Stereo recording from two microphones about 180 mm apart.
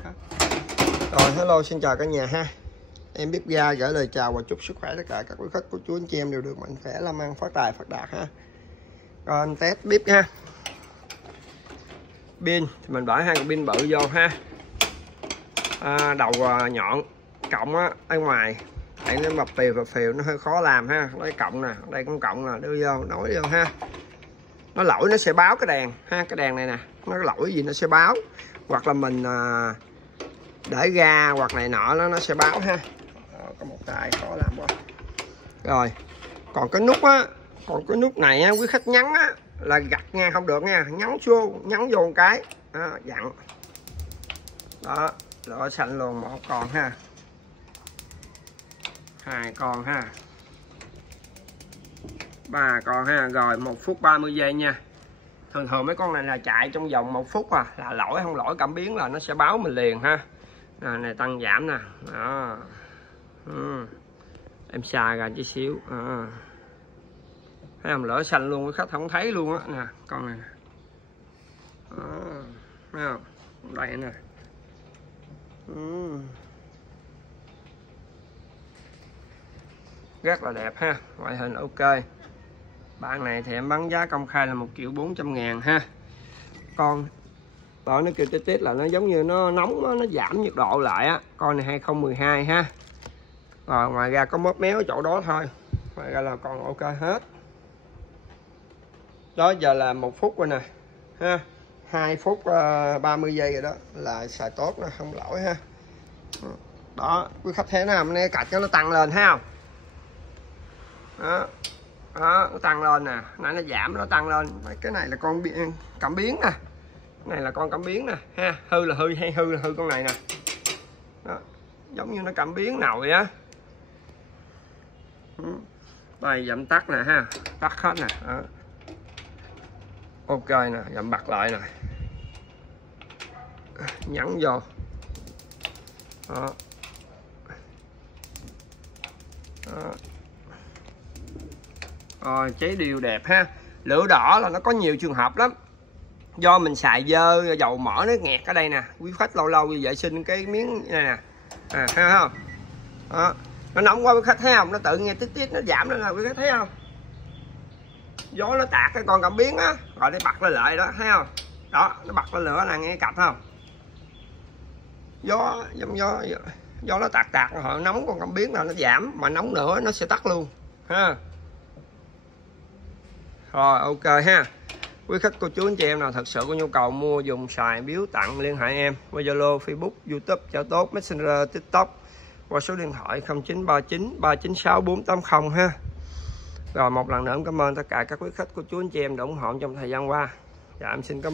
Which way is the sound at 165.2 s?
20° right (ahead or behind).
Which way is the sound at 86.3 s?
10° left (ahead or behind).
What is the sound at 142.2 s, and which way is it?
Speech, 10° right (ahead or behind).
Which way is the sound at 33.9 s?
15° right (ahead or behind).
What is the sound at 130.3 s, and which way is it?
Speech, 15° right (ahead or behind).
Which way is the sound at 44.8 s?
10° right (ahead or behind).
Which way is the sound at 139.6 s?
10° right (ahead or behind).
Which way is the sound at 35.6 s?
20° right (ahead or behind).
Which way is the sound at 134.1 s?
20° right (ahead or behind).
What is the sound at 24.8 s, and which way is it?
Speech, 20° right (ahead or behind).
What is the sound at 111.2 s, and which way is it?
A man's voice, 20° right (ahead or behind).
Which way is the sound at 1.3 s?
20° right (ahead or behind).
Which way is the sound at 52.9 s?
10° right (ahead or behind).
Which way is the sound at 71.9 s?
5° right (ahead or behind).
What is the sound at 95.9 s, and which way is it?
A man's voice, 10° right (ahead or behind).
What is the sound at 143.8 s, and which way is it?
A man's voice, 20° right (ahead or behind).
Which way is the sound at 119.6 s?
20° right (ahead or behind).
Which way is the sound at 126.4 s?
10° right (ahead or behind).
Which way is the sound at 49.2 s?
10° right (ahead or behind).